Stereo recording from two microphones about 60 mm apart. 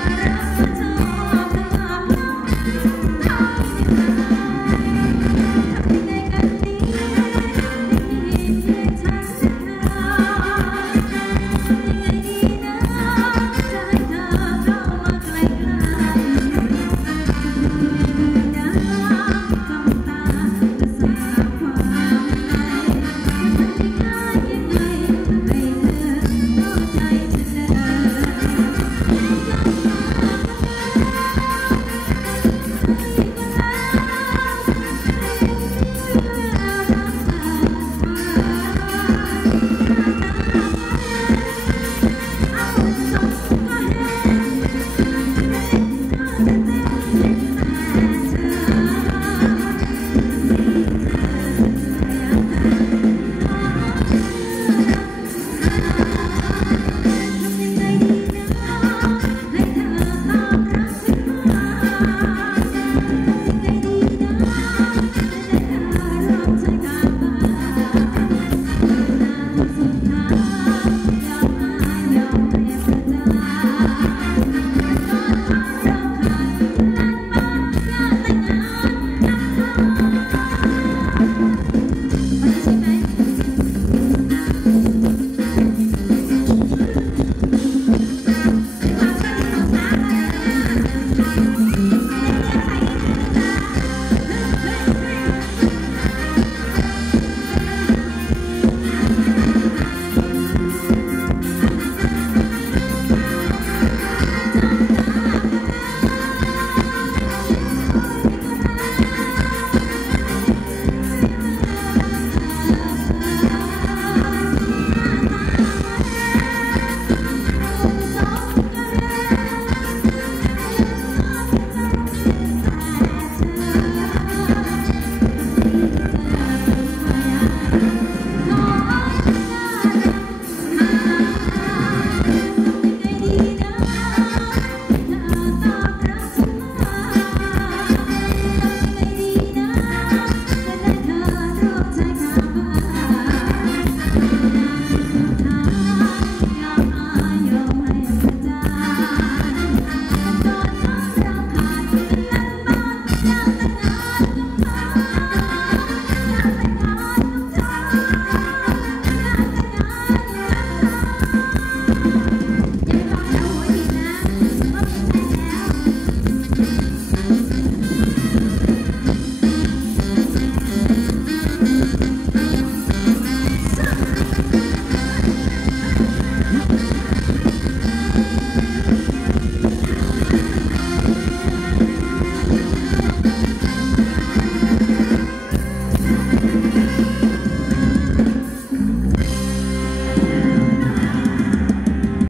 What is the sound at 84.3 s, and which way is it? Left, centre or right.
Music, centre.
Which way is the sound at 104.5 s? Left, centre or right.
Centre.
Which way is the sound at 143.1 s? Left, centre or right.
Centre.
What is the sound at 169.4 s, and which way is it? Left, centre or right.
Music, centre.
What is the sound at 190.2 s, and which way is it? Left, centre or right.
Music, centre.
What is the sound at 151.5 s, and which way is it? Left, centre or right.
Music, centre.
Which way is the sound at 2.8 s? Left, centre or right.
Centre.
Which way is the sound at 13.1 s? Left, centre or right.
Centre.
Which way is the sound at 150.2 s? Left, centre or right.
Centre.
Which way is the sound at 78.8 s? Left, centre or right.
Centre.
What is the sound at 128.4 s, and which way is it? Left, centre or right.
Music, centre.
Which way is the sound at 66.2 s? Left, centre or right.
Centre.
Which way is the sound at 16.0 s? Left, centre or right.
Centre.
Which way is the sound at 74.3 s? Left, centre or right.
Centre.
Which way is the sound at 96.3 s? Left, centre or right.
Centre.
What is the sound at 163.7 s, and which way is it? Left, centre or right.
Music, centre.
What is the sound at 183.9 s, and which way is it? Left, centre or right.
Music, centre.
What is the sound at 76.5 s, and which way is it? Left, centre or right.
Music, centre.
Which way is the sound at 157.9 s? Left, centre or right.
Centre.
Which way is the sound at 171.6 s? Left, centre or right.
Centre.